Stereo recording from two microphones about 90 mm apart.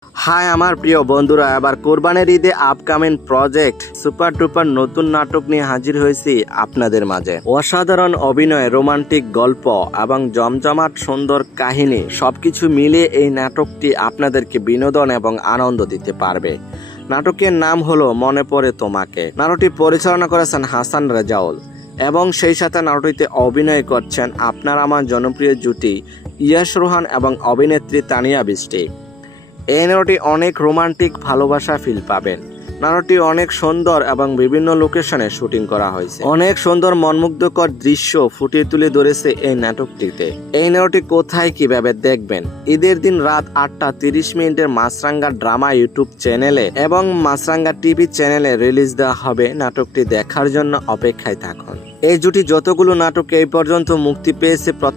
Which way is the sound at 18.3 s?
40° left (ahead or behind).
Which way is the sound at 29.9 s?
25° left (ahead or behind).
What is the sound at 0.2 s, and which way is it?
A man's voice, 40° left (ahead or behind).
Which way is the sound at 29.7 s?
35° left (ahead or behind).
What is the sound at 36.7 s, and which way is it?
Speech, 35° left (ahead or behind).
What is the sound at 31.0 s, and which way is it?
Speech, 35° left (ahead or behind).